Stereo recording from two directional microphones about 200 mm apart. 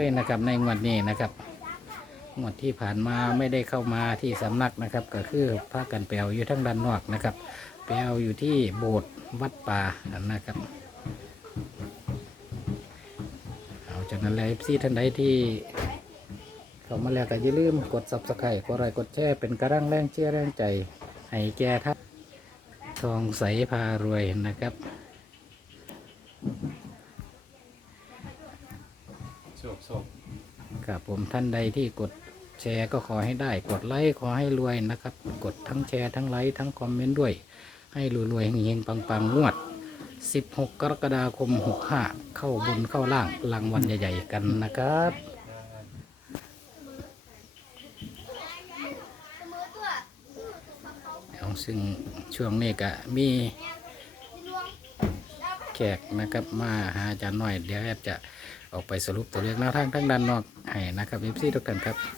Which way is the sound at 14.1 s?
5° left (ahead or behind).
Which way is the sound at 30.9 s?
5° right (ahead or behind).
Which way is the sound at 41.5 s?
Centre (ahead or behind).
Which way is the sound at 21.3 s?
10° right (ahead or behind).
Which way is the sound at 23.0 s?
5° right (ahead or behind).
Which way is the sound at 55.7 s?
Centre (ahead or behind).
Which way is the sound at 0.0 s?
Centre (ahead or behind).